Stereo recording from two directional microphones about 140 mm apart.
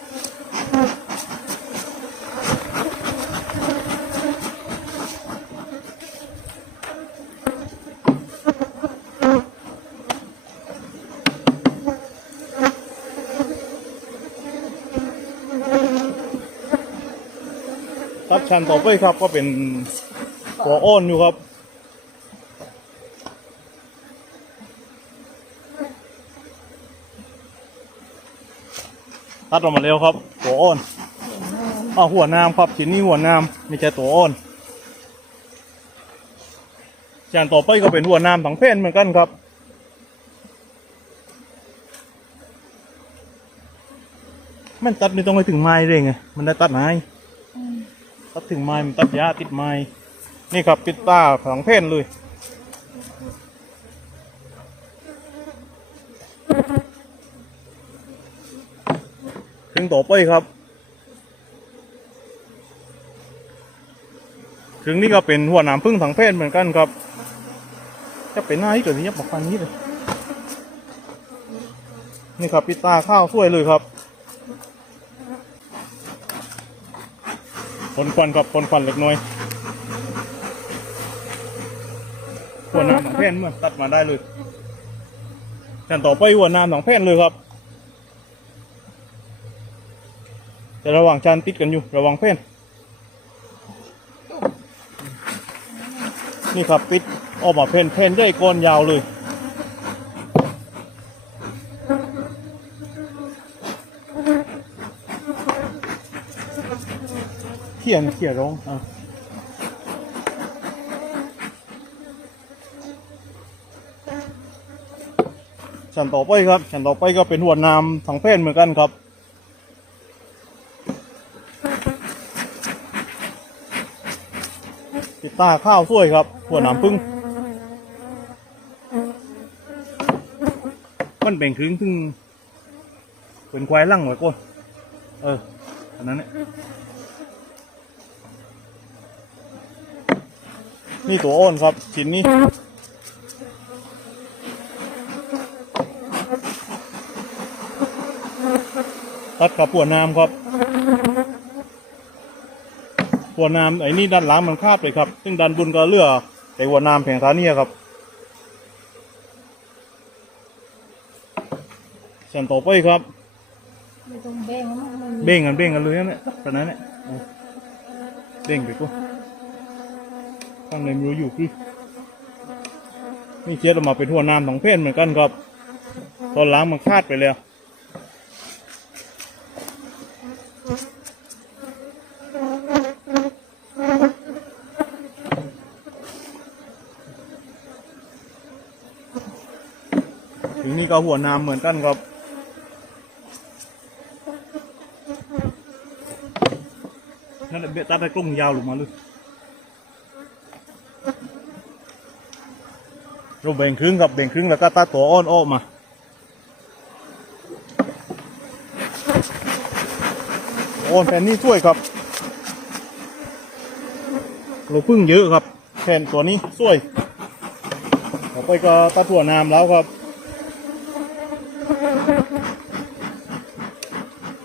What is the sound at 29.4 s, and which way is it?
Speech, 15° right (ahead or behind).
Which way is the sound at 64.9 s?
10° left (ahead or behind).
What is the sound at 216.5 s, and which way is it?
Speech, 50° left (ahead or behind).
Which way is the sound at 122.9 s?
80° left.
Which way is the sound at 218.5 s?
90° left.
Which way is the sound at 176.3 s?
55° left (ahead or behind).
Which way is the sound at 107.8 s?
30° left (ahead or behind).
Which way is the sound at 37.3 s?
65° left (ahead or behind).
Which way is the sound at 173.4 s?
40° left (ahead or behind).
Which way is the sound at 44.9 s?
30° left (ahead or behind).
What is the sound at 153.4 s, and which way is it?
Speech, 45° left (ahead or behind).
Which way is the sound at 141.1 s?
30° left (ahead or behind).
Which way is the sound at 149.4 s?
50° left (ahead or behind).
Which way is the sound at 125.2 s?
30° left (ahead or behind).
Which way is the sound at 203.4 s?
35° left (ahead or behind).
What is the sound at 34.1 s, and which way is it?
A man's voice, 20° left (ahead or behind).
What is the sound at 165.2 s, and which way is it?
A man's voice, 85° left.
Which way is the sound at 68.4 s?
15° left (ahead or behind).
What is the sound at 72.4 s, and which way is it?
Speech, 20° left (ahead or behind).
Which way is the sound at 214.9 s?
45° left (ahead or behind).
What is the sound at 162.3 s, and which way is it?
Speech, 55° left (ahead or behind).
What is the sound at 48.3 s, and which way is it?
Speech, 15° left (ahead or behind).